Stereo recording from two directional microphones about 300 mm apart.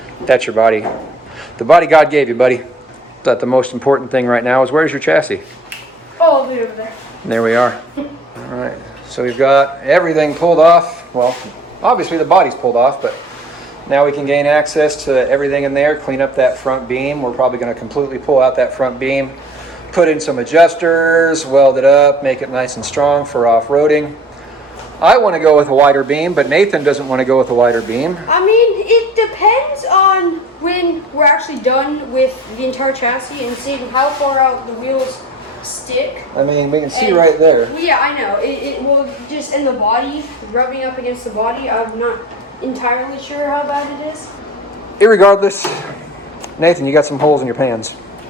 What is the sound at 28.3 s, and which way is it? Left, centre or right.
A woman's voice, left.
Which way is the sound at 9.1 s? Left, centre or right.
Centre.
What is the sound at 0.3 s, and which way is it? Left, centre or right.
A man's voice, centre.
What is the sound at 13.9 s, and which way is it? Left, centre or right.
Speech, centre.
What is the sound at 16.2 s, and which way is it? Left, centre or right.
Speech, centre.